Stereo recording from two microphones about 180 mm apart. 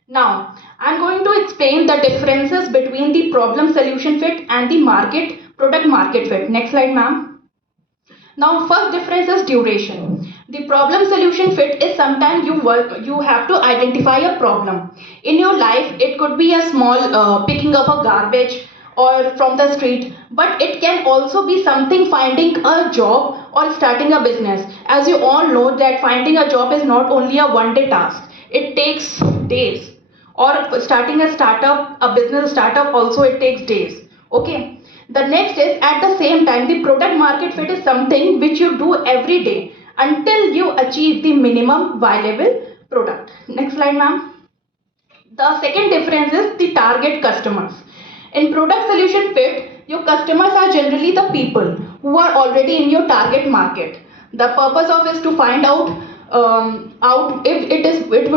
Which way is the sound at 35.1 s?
50° right (ahead or behind).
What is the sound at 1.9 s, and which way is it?
A woman's voice, 50° right (ahead or behind).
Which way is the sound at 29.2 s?
45° right (ahead or behind).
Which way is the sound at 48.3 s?
50° right (ahead or behind).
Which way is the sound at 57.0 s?
50° right (ahead or behind).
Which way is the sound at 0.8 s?
50° right (ahead or behind).